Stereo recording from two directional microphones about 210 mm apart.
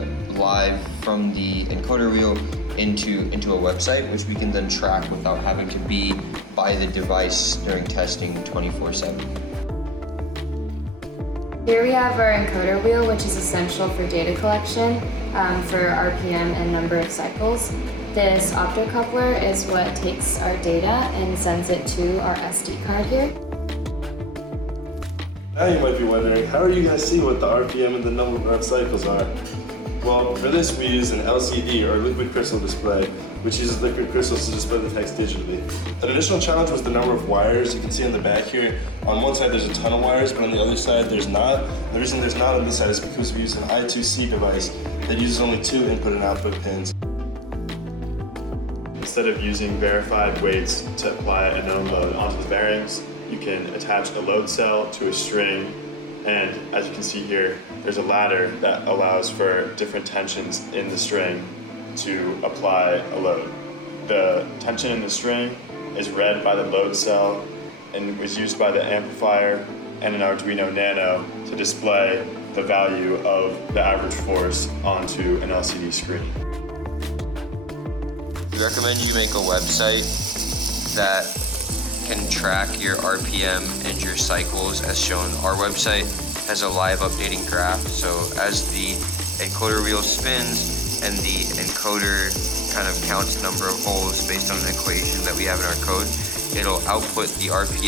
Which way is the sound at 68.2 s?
35° left (ahead or behind).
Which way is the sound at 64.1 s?
35° left (ahead or behind).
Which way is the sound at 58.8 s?
35° left (ahead or behind).